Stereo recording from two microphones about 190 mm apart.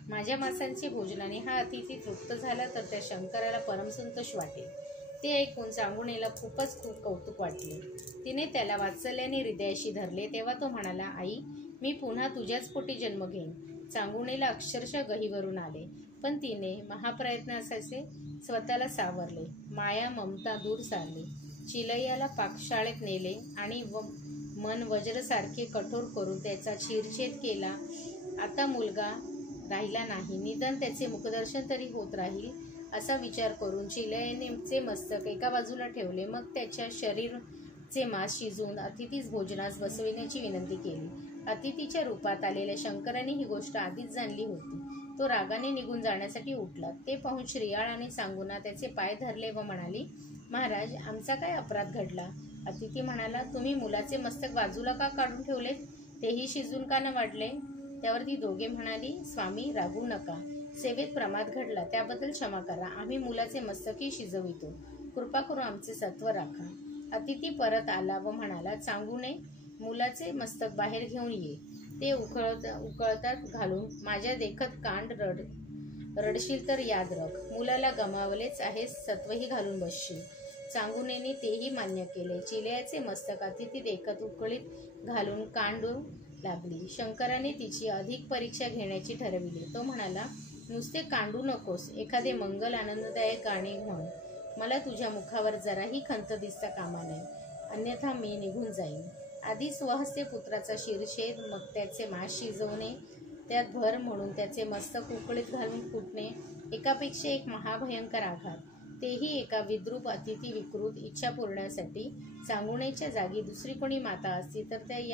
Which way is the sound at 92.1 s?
40° left (ahead or behind).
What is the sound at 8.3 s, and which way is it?
A woman's voice, 40° left (ahead or behind).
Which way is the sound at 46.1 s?
40° left (ahead or behind).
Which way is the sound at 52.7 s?
40° left (ahead or behind).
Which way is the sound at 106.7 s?
40° left (ahead or behind).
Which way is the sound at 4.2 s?
40° left (ahead or behind).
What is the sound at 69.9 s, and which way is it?
A woman's voice, 40° left (ahead or behind).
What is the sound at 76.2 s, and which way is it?
A woman's voice, 40° left (ahead or behind).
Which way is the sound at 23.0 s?
40° left (ahead or behind).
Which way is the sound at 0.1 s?
40° left (ahead or behind).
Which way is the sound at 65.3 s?
40° left (ahead or behind).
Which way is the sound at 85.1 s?
40° left (ahead or behind).